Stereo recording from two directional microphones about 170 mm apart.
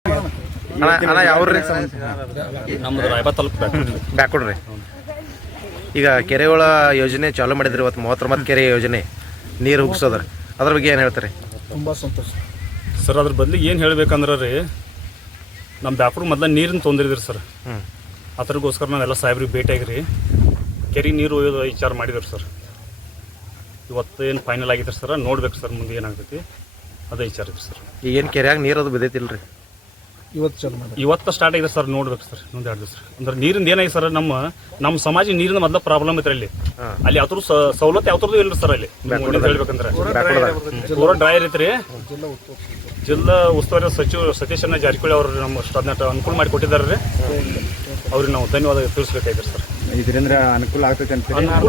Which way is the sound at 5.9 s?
5° right (ahead or behind).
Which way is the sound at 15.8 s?
Centre (ahead or behind).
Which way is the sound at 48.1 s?
5° right (ahead or behind).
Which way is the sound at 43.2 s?
Centre (ahead or behind).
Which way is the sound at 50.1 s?
55° left (ahead or behind).